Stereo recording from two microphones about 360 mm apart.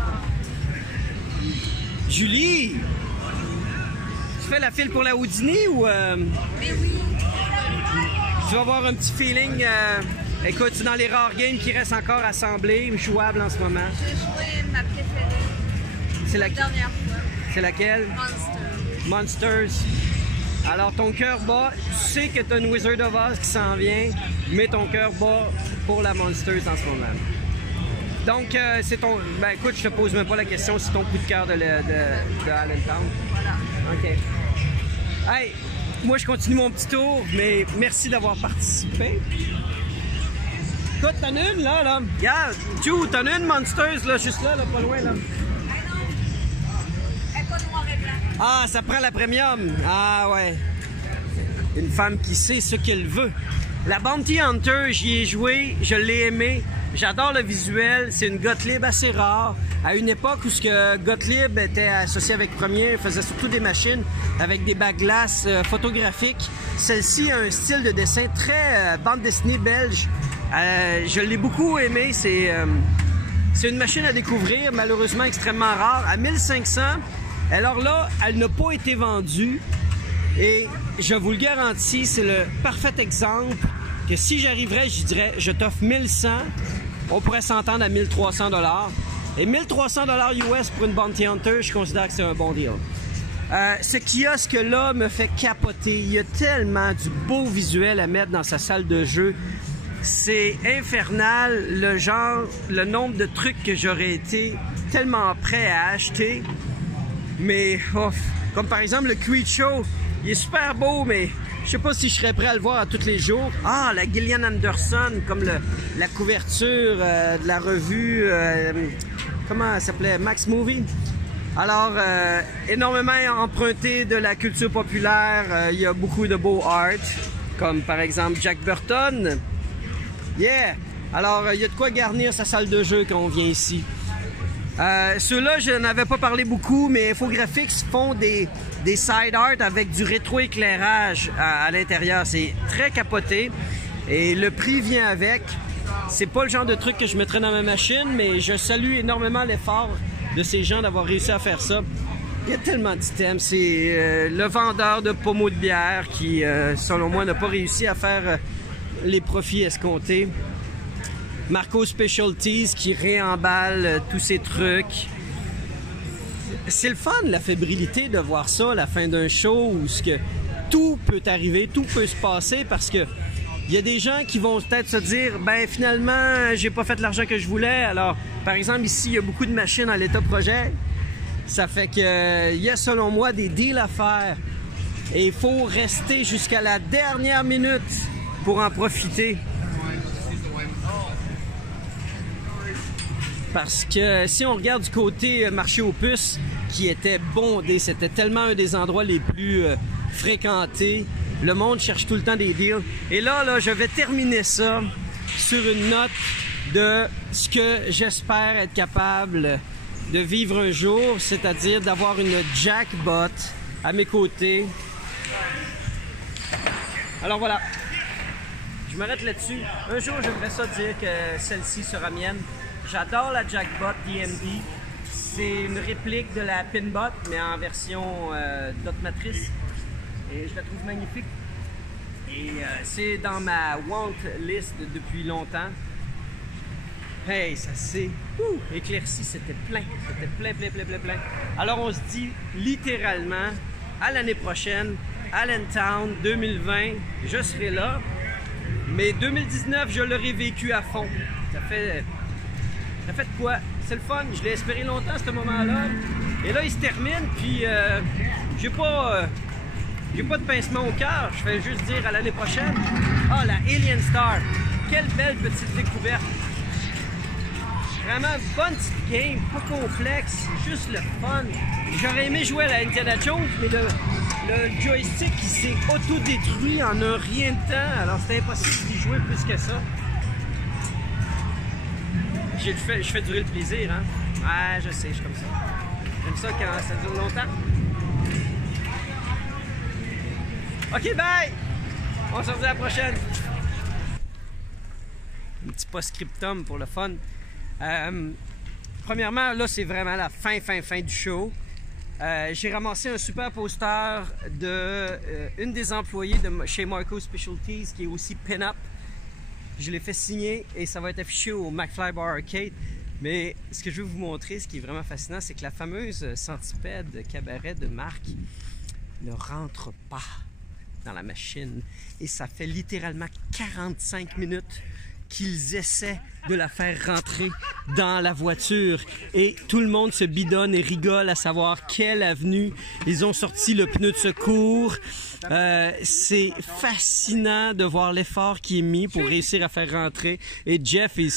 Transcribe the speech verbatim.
Julie! Tu fais la file pour la Houdini ou... Euh... Mais oui! Tu vas avoir un petit feeling... Euh... Écoute, c'est dans les rares games qui restent encore assemblés, jouables en ce moment. J'ai joué ma préférée. C'est la... la dernière fois. C'est laquelle? Monsters. Monsters. Alors ton cœur bat, tu sais que tu as une Wizard of Oz qui s'en vient, mais ton cœur bat pour la Monsters en ce moment. Donc, euh, c'est ton... Ben écoute, je te pose même pas la question, c'est ton coup de cœur de, de, de Allentown. Voilà. OK. Hey, moi je continue mon petit tour, mais merci d'avoir participé. Écoute, t'en as une là, là. Regarde, Jude, t'en as une Monsters, là, juste là, là, pas loin, là. Ah, ça prend la premium. Ah ouais. Une femme qui sait ce qu'elle veut. La Bounty Hunter, j'y ai joué, je l'ai aimé. J'adore le visuel. C'est une Gottlieb assez rare. À une époque où ce que Gottlieb était associé avec Premier, faisait surtout des machines avec des bacs glaces euh, photographiques. Celle-ci a un style de dessin très euh, bande dessinée belge. Euh, je l'ai beaucoup aimé. C'est euh, c'est une machine à découvrir, malheureusement extrêmement rare. À mille cinq cents. Alors là, elle n'a pas été vendue et je vous le garantis, c'est le parfait exemple que si j'arriverais, je dirais, je t'offre mille cent, on pourrait s'entendre à mille trois cents dollars. Et mille trois cents dollars U S pour une Bounty Hunter, je considère que c'est un bon deal. Euh, ce kiosque-là me fait capoter. Il y a tellement du beau visuel à mettre dans sa salle de jeu. C'est infernal, le genre, le nombre de trucs que j'aurais été tellement prêt à acheter. Mais, oh, comme par exemple le Creature, il est super beau, mais je sais pas si je serais prêt à le voir à tous les jours. Ah, la Gillian Anderson, comme le, la couverture euh, de la revue, euh, comment elle s'appelait? Max Movie. Alors, euh, énormément emprunté de la culture populaire. Euh, il y a beaucoup de beaux art, comme par exemple Jack Burton. Yeah! Alors, il y a de quoi garnir sa salle de jeu quand on vient ici. Euh, Ceux-là, je n'avais pas parlé beaucoup, mais Infographics font des, des side art avec du rétroéclairage à, à l'intérieur. C'est très capoté et le prix vient avec. C'est pas le genre de truc que je mettrais dans ma machine, mais je salue énormément l'effort de ces gens d'avoir réussi à faire ça. Il y a tellement d'items. C'est euh, le vendeur de pommeaux de bière qui, euh, selon moi, n'a pas réussi à faire euh, les profits escomptés. Marco Specialties qui réemballe tous ces trucs. C'est le fun, la fébrilité de voir ça à la fin d'un show où ce que tout peut arriver, tout peut se passer parce que il y a des gens qui vont peut-être se dire ben finalement j'ai pas fait l'argent que je voulais. Alors par exemple ici il y a beaucoup de machines à l'état projet. Ça fait que il y a selon moi des deals à faire Et il faut rester jusqu'à la dernière minute pour en profiter. Parce que si on regarde du côté marché aux puces, qui était bondé, c'était tellement un des endroits les plus euh, fréquentés. Le monde cherche tout le temps des deals. Et là, là, je vais terminer ça sur une note de ce que j'espère être capable de vivre un jour, c'est-à-dire d'avoir une jackbot à mes côtés. Alors voilà, je m'arrête là-dessus. Un jour, j'aimerais ça dire que celle-ci sera mienne. J'adore la jackbot D M D. C'est une réplique de la Pinbot, mais en version euh, dot matrice. Et je la trouve magnifique. Et euh, c'est dans ma want list depuis longtemps. Hey, ça s'est éclairci, c'était plein. C'était plein, plein, plein, plein, plein. Alors on se dit littéralement à l'année prochaine, Allentown deux mille vingt, je serai là. Mais deux mille dix-neuf, je l'aurai vécu à fond. Ça fait... Ça fait quoi? C'est le fun, je l'ai espéré longtemps à ce moment-là. Et là, il se termine, puis euh, j'ai pas, euh, j'ai pas de pincement au cœur. Je vais juste dire à l'année prochaine. Ah, la Alien Star! Quelle belle petite découverte! Vraiment bonne petite game, pas complexe, juste le fun. J'aurais aimé jouer à la Indiana Jones, mais le, le joystick il s'est auto-détruit en un rien de temps. Alors c'était impossible d'y jouer plus que ça. Je fais, je fais durer le plaisir, hein? Ouais, je sais, je suis comme ça. J'aime ça quand ça dure longtemps. Ok, bye! On se revoit à la prochaine. Un petit post-scriptum pour le fun. Euh, premièrement, là, c'est vraiment la fin, fin, fin du show. Euh, J'ai ramassé un super poster de euh, une des employées de chez Marco Specialties, qui est aussi Pin-Up. Je l'ai fait signer et ça va être affiché au McFly Bar Arcade. Mais ce que je veux vous montrer, ce qui est vraiment fascinant, c'est que la fameuse centipède cabaret de Marc ne rentre pas dans la machine. Et ça fait littéralement quarante-cinq minutes qu'ils essaient de la faire rentrer dans la voiture. Et tout le monde se bidonne et rigole à savoir quelle avenue. Ils ont sorti le pneu de secours. Euh, c'est fascinant de voir l'effort qui est mis pour réussir à faire rentrer. Et Jeff est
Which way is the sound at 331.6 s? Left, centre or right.
Centre.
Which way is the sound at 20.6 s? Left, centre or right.
Right.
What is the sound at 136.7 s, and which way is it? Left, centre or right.
Speech, centre.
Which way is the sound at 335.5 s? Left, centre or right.
Right.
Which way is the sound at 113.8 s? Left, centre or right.
Centre.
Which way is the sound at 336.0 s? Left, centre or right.
Centre.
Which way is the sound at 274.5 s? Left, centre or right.
Right.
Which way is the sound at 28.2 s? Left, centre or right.
Right.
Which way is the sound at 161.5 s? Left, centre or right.
Centre.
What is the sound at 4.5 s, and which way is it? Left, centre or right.
Speech, right.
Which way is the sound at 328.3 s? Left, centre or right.
Right.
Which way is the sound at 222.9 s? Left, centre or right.
Centre.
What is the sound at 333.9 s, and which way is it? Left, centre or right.
Speech, right.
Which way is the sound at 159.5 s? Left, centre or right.
Centre.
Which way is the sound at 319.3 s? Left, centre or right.
Centre.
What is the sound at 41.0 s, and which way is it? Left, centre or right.
Speech, centre.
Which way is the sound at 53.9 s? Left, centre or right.
Centre.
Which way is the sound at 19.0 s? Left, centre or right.
Right.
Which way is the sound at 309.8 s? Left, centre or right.
Centre.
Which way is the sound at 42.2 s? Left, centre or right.
Centre.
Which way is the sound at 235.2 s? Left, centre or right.
Centre.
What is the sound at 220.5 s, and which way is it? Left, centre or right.
Speech, centre.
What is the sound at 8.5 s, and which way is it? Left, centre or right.
Speech, right.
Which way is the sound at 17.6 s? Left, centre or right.
Right.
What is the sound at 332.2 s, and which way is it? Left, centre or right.
Speech, right.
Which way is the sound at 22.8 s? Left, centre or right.
Right.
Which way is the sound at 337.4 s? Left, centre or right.
Right.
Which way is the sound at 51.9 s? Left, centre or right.
Centre.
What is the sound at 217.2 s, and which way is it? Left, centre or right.
Speech, centre.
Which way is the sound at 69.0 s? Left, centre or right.
Centre.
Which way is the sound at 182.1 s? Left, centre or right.
Centre.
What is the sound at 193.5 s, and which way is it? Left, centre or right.
Speech, centre.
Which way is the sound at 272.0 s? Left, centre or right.
Centre.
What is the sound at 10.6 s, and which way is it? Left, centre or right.
Speech, right.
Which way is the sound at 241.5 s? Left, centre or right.
Centre.